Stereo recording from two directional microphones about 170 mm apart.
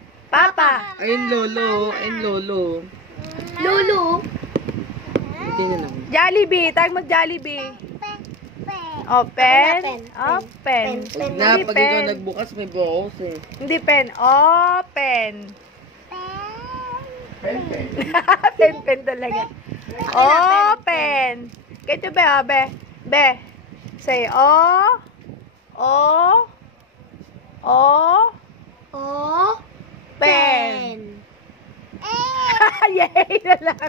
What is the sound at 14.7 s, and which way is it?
Speech, centre (ahead or behind).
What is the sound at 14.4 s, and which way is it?
Speech, 15° left (ahead or behind).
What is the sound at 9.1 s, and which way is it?
Speech, 5° left (ahead or behind).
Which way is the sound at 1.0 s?
20° right (ahead or behind).